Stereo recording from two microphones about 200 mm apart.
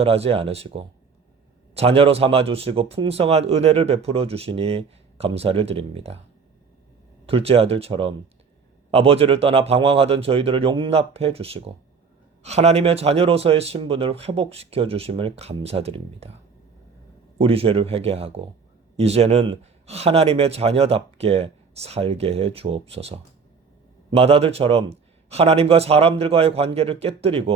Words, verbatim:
하지 않으시고 자녀로 삼아주시고 풍성한 은혜를 베풀어 주시니 감사를 드립니다. 둘째 아들처럼 아버지를 떠나 방황하던 저희들을 용납해 주시고 하나님의 자녀로서의 신분을 회복시켜 주심을 감사드립니다. 우리 죄를 회개하고 이제는 하나님의 자녀답게 살게 해 주옵소서. 맏아들처럼 하나님과 사람들과의 관계를 깨뜨리고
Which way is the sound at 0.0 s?
30° right (ahead or behind).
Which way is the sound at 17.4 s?
30° right (ahead or behind).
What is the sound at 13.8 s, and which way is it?
Speech, 25° right (ahead or behind).